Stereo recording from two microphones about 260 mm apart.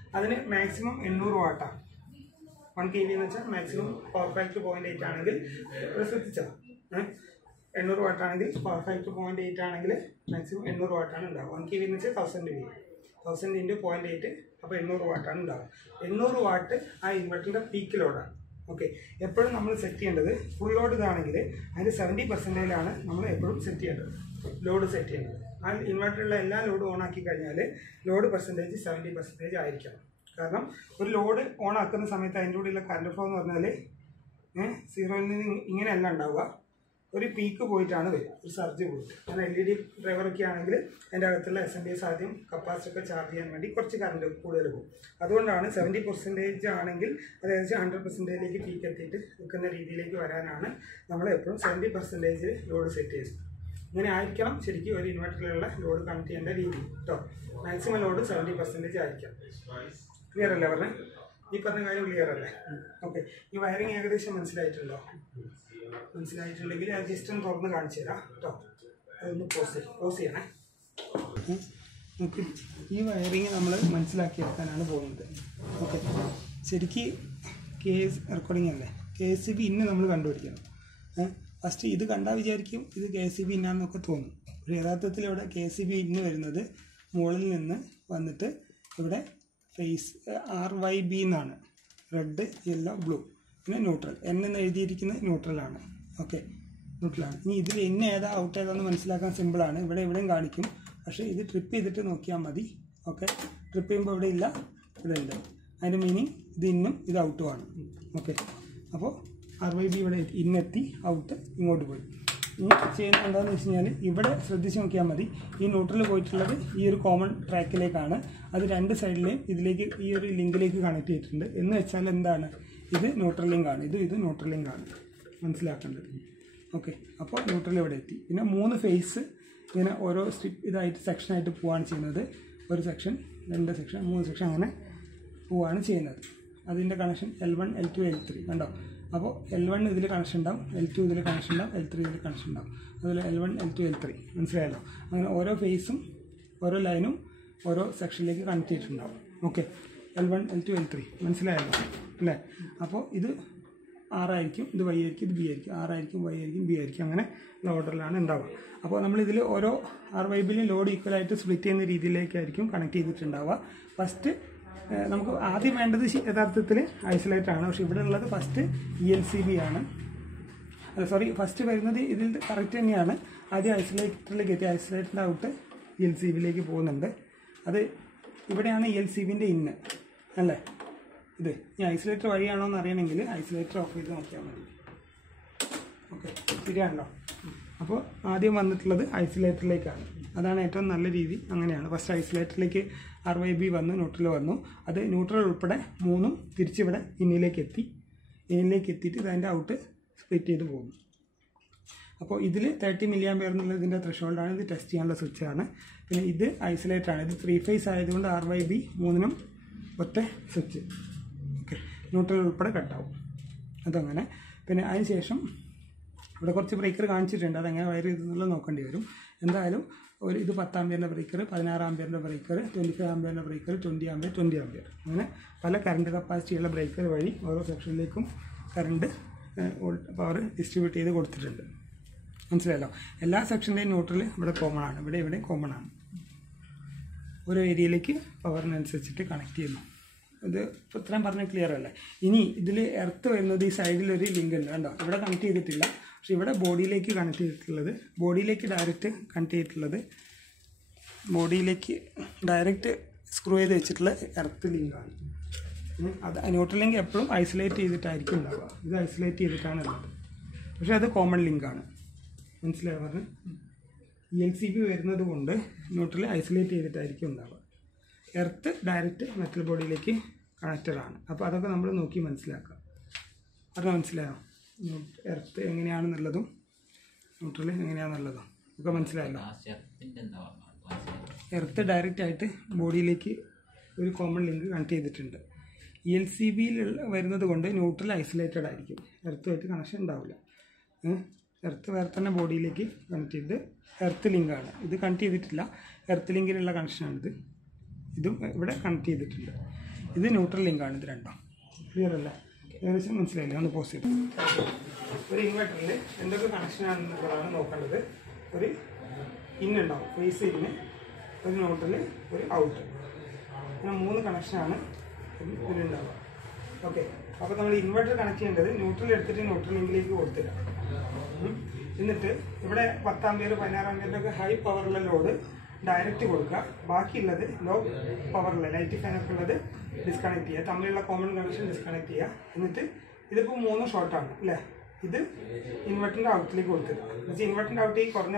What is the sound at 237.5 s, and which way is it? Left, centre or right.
Speech, centre.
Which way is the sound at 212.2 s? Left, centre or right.
Centre.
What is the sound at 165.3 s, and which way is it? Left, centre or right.
A man's voice, centre.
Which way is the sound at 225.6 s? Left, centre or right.
Centre.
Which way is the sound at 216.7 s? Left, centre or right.
Centre.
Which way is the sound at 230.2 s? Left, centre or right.
Centre.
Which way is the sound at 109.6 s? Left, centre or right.
Right.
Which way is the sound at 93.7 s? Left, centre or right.
Right.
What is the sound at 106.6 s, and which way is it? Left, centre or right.
Speech, right.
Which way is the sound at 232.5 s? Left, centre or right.
Centre.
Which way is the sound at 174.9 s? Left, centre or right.
Centre.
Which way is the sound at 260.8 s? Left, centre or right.
Centre.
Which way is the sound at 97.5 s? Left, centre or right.
Right.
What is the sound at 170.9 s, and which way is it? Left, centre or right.
A man's voice, centre.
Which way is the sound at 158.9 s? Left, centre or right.
Centre.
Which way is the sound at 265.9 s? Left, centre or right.
Centre.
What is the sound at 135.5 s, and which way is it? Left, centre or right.
Speech, centre.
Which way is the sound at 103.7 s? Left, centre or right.
Centre.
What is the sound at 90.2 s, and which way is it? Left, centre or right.
Speech, right.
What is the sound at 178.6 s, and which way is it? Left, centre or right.
A man's voice, centre.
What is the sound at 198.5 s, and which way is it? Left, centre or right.
Speech, centre.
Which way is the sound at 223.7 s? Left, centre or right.
Right.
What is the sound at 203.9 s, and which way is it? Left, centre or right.
Speech, centre.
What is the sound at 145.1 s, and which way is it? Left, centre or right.
Speech, centre.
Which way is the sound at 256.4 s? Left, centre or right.
Centre.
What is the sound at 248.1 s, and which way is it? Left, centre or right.
Speech, centre.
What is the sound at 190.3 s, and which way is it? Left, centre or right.
Speech, centre.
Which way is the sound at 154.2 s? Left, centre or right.
Centre.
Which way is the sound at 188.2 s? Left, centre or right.
Centre.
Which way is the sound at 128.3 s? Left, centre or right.
Centre.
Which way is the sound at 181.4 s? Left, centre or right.
Centre.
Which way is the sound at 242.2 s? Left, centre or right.
Centre.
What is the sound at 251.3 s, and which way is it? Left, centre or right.
Speech, centre.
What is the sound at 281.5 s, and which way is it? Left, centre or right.
Speech, centre.